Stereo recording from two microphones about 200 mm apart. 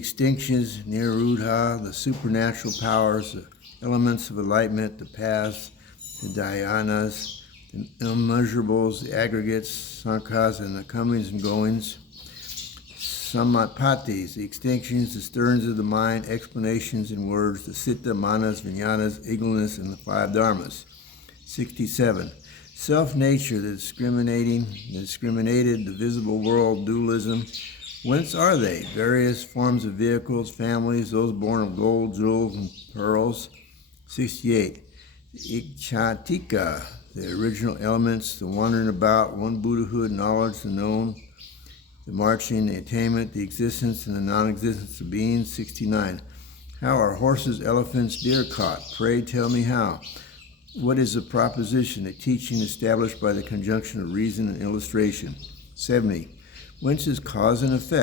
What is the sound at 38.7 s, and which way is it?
Speech, 60° left (ahead or behind).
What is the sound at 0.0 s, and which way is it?
A man's voice, 60° left (ahead or behind).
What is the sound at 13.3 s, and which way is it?
A man's voice, 60° left (ahead or behind).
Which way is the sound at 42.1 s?
60° left (ahead or behind).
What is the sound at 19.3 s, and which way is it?
Speech, 60° left (ahead or behind).